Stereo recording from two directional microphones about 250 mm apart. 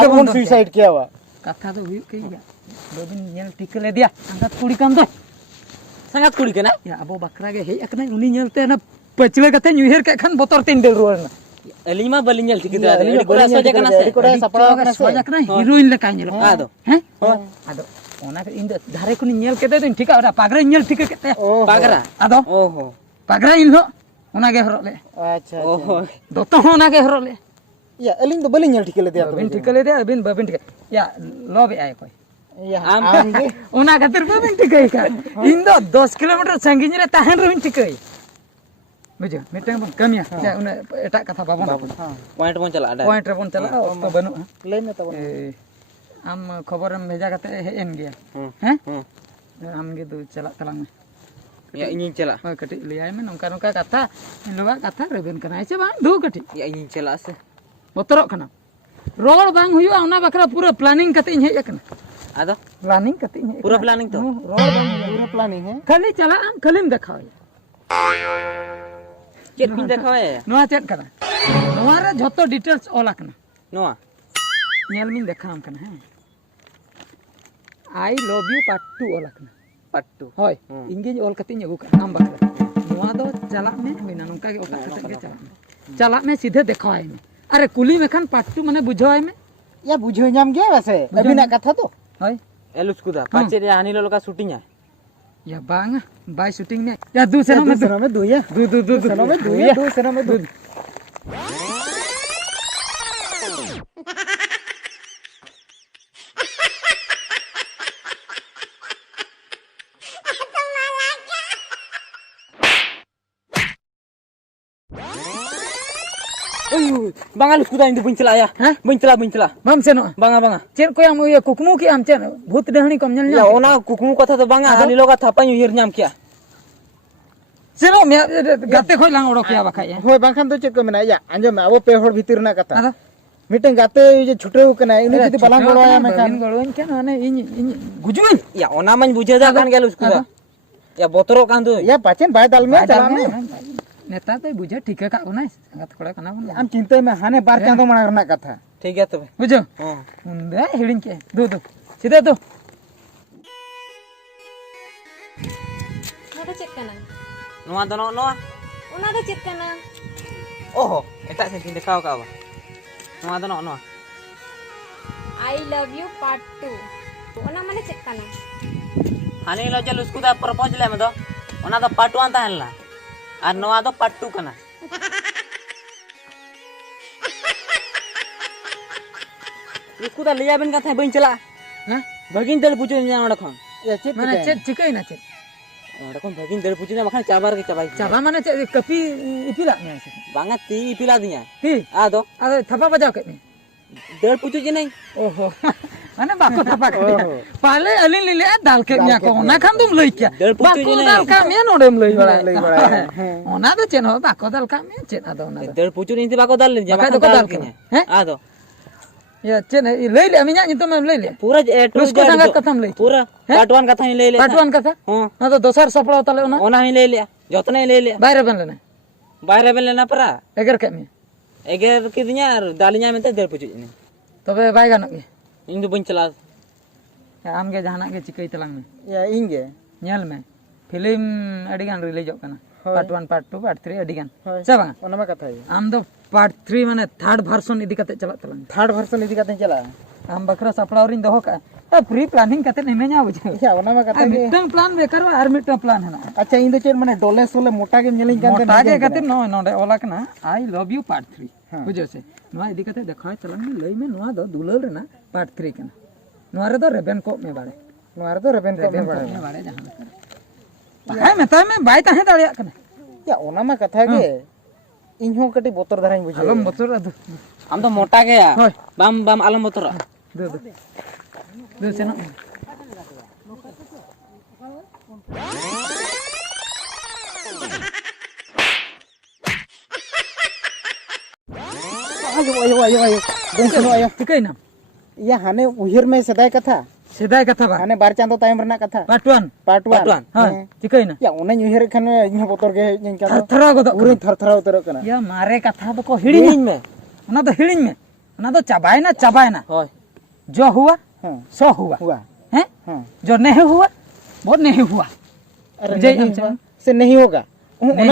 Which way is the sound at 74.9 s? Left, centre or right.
Right.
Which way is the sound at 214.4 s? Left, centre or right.
Right.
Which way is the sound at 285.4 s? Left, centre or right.
Right.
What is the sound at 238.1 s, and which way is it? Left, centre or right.
Speech, right.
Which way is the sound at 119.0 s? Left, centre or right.
Right.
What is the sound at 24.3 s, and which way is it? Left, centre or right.
Speech, right.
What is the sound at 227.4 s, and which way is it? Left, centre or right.
A man's voice, right.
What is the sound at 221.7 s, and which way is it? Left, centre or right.
Speech, right.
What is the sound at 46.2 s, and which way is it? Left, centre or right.
Speech, right.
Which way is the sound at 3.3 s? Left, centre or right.
Right.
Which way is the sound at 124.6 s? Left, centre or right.
Right.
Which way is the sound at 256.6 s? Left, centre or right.
Right.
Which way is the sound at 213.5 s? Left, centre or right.
Right.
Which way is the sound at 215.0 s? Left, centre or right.
Right.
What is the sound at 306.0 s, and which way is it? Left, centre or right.
A man's voice, right.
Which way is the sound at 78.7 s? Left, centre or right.
Right.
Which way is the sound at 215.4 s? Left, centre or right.
Right.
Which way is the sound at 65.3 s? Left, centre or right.
Right.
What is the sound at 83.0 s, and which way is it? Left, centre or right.
Speech, right.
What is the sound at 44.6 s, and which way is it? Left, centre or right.
Speech, right.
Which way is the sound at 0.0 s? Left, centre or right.
Right.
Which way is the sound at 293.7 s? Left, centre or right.
Right.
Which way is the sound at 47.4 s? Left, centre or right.
Right.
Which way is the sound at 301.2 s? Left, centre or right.
Right.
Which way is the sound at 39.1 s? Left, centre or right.
Right.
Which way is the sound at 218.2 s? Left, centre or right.
Right.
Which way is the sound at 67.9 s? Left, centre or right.
Centre.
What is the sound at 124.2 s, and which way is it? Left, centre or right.
Speech, right.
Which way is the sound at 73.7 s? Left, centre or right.
Right.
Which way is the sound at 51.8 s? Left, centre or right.
Right.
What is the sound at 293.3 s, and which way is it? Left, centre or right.
Speech, right.